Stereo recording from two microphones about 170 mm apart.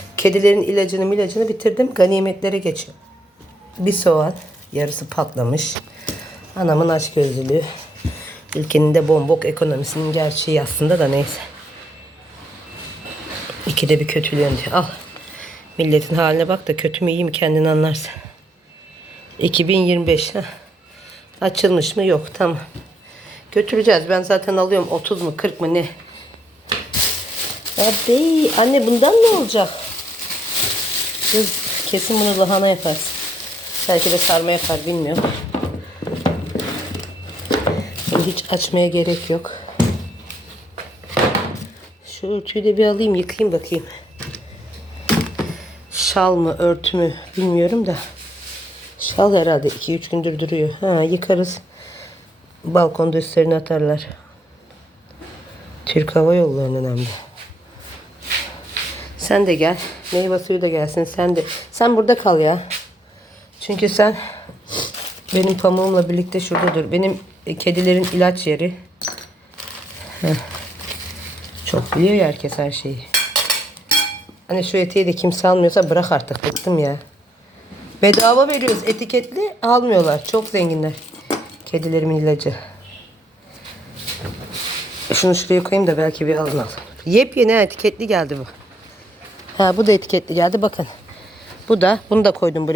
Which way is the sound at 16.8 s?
10° right (ahead or behind).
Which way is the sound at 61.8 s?
25° left (ahead or behind).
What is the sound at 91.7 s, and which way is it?
Speech, 10° left (ahead or behind).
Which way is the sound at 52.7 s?
20° left (ahead or behind).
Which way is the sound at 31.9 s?
30° left (ahead or behind).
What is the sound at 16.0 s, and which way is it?
Speech, 20° right (ahead or behind).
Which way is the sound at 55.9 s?
15° left (ahead or behind).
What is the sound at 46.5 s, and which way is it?
Speech, 20° left (ahead or behind).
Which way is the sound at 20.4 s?
5° right (ahead or behind).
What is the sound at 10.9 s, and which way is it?
Speech, 10° right (ahead or behind).